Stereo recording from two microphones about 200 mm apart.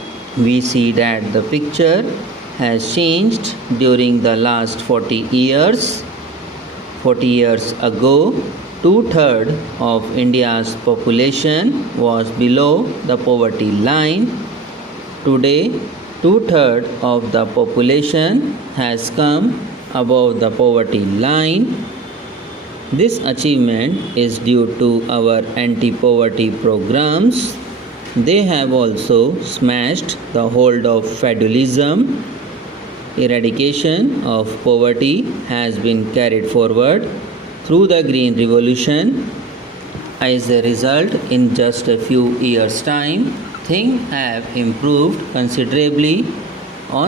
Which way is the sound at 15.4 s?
30° right (ahead or behind).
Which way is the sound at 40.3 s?
35° right (ahead or behind).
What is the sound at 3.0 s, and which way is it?
A man's voice, 30° right (ahead or behind).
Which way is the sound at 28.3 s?
30° right (ahead or behind).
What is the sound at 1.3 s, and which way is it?
A man's voice, 25° right (ahead or behind).